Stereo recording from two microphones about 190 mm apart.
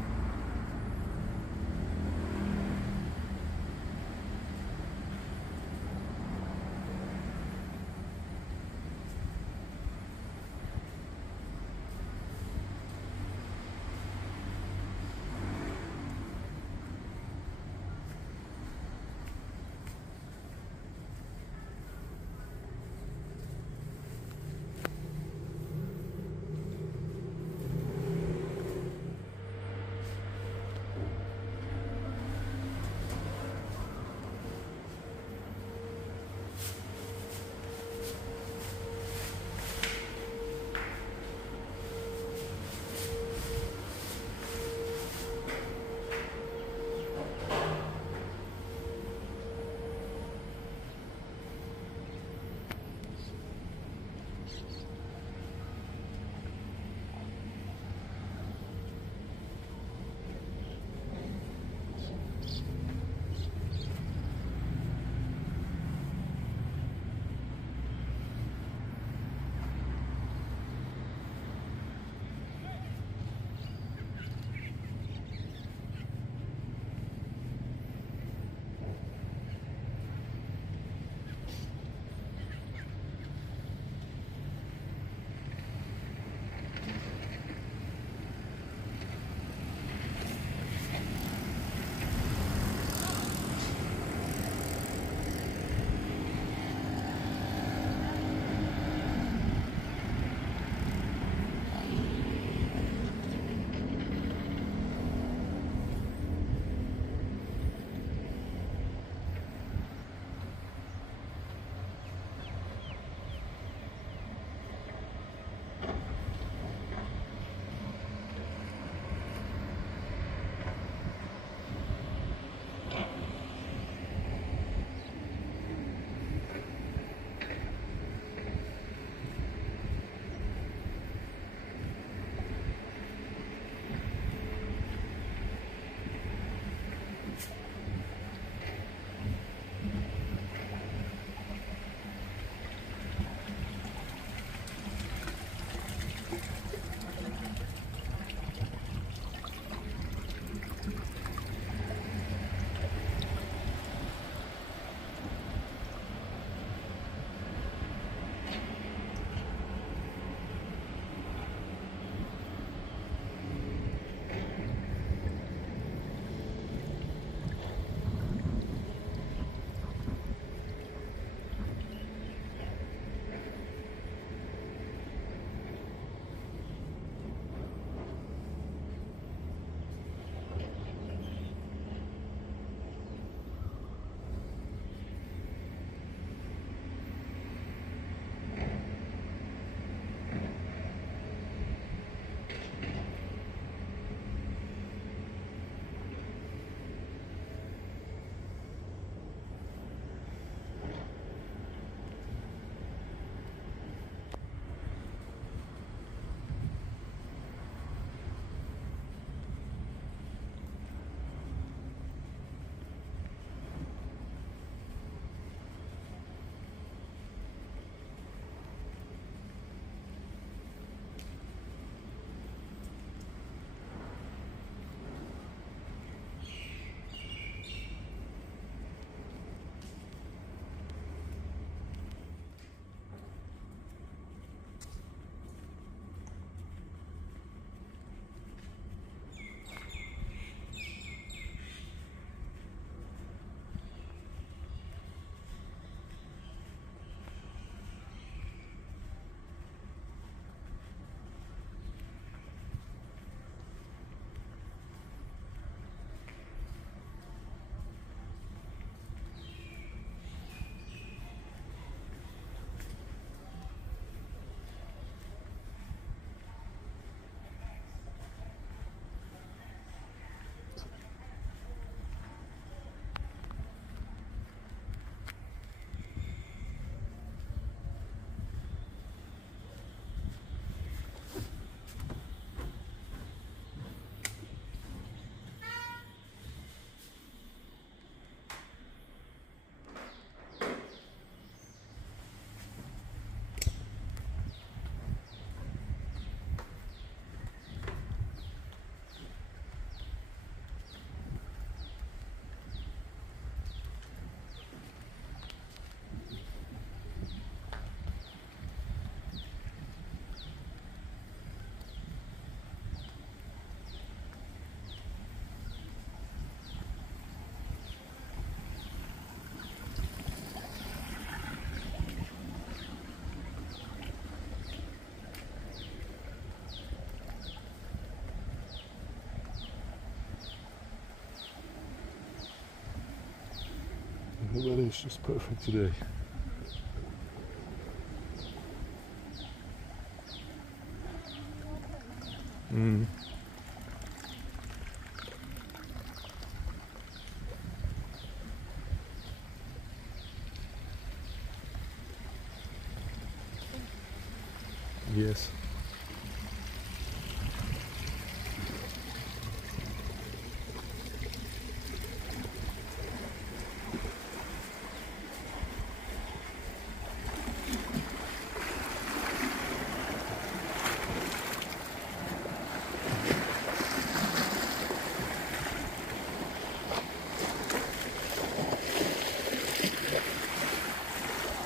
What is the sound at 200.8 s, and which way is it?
Vehicle, 40° right (ahead or behind).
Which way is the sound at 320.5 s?
20° right (ahead or behind).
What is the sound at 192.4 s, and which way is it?
Train, 55° left (ahead or behind).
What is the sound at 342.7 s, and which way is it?
Speech, 10° left (ahead or behind).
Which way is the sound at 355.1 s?
15° left (ahead or behind).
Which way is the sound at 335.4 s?
Centre (ahead or behind).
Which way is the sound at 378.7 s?
50° right (ahead or behind).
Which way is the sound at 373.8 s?
25° right (ahead or behind).